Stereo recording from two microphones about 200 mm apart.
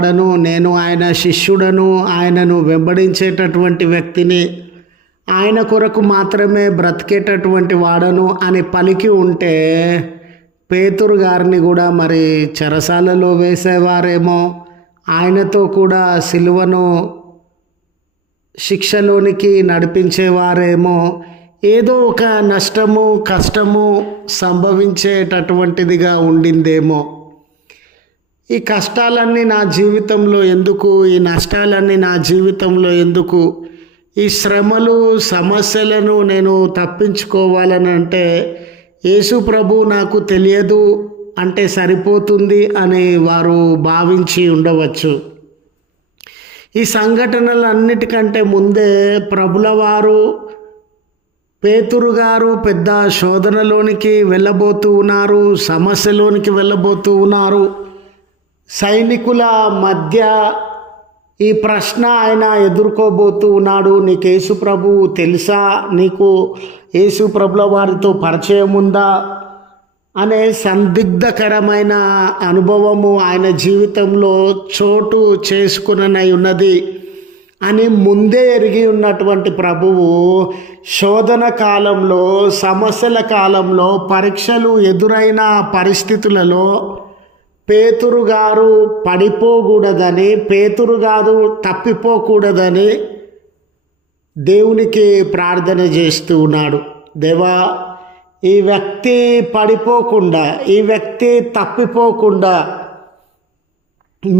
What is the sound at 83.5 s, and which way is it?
Speech, 30° right (ahead or behind).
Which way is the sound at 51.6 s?
50° right (ahead or behind).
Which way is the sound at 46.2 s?
55° right (ahead or behind).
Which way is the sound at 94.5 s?
40° right (ahead or behind).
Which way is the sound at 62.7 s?
35° right (ahead or behind).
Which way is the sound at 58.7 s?
40° right (ahead or behind).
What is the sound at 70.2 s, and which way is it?
A man's voice, 35° right (ahead or behind).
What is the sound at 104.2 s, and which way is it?
A woman's voice, 30° right (ahead or behind).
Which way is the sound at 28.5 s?
45° right (ahead or behind).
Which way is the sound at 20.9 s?
45° right (ahead or behind).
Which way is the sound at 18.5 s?
45° right (ahead or behind).